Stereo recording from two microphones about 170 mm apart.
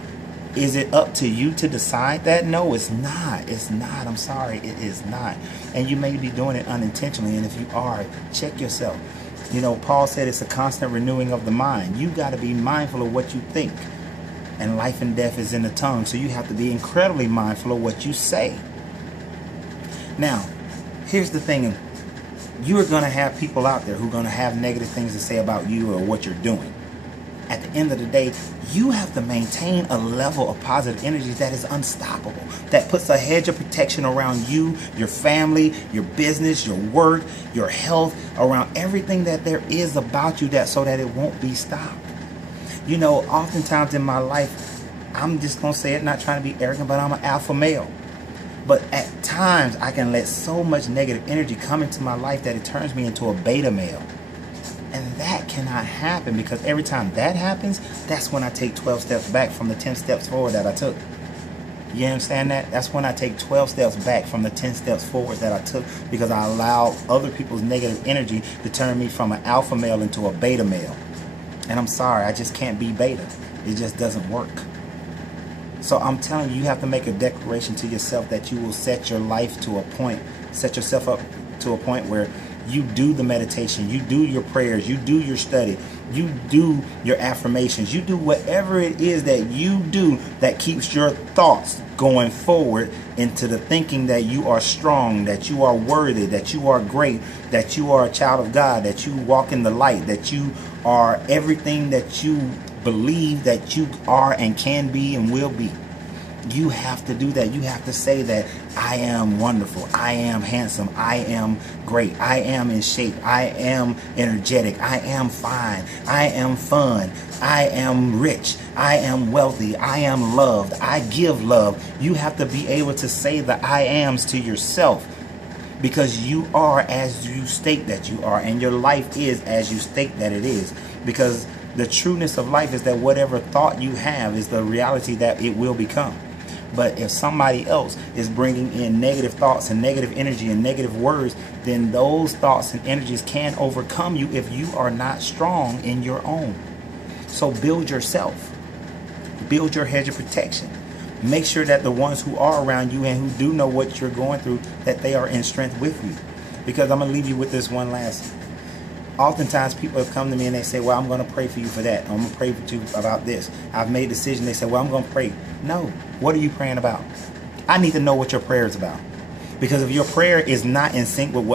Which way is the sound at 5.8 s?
15° left (ahead or behind).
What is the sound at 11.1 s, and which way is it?
Speech, 15° left (ahead or behind).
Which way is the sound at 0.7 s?
15° left (ahead or behind).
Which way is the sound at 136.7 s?
15° left (ahead or behind).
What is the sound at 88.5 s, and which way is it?
Speech, 15° left (ahead or behind).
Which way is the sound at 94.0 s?
15° left (ahead or behind).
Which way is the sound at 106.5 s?
15° left (ahead or behind).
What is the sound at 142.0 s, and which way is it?
Speech, 15° left (ahead or behind).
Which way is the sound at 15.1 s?
15° left (ahead or behind).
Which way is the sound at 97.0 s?
15° left (ahead or behind).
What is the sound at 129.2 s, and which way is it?
Speech, 15° left (ahead or behind).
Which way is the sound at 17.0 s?
15° left (ahead or behind).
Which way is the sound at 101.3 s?
15° left (ahead or behind).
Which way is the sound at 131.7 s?
15° left (ahead or behind).